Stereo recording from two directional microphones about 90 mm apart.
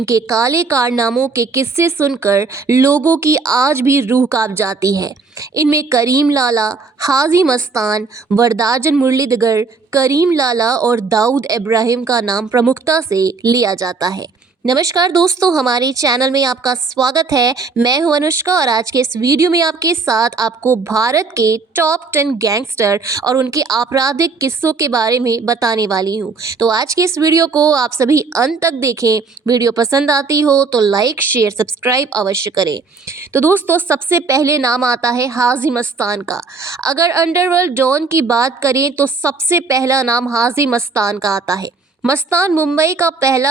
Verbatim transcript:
उनके काले कारनामों के किस्से सुनकर लोगों की आज भी रूह कांप जाती है। इनमें करीम लाला, हाजी मस्तान, वरदाजन मुरलीधर, करीम लाला और दाऊद इब्राहिम का नाम प्रमुखता से लिया जाता है। नमस्कार दोस्तों, हमारे चैनल में आपका स्वागत है। मैं हूं अनुष्का और आज के इस वीडियो में आपके साथ आपको भारत के टॉप टेन गैंगस्टर और उनके आपराधिक किस्सों के बारे में बताने वाली हूं। तो आज के इस वीडियो को आप सभी अंत तक देखें। वीडियो पसंद आती हो तो लाइक, शेयर, सब्सक्राइब अवश्य करें। तो दोस्तों, सबसे पहले नाम आता है हाजी मस्तान का। अगर अंडरवर्ल्ड डॉन की बात करें तो सबसे पहला नाम हाजी मस्तान का आता है। मस्तान मुंबई का पहला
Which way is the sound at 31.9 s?
35° right (ahead or behind).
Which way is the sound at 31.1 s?
25° right (ahead or behind).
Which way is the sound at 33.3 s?
25° right (ahead or behind).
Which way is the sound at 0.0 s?
35° right (ahead or behind).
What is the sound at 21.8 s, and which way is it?
A woman's voice, 30° right (ahead or behind).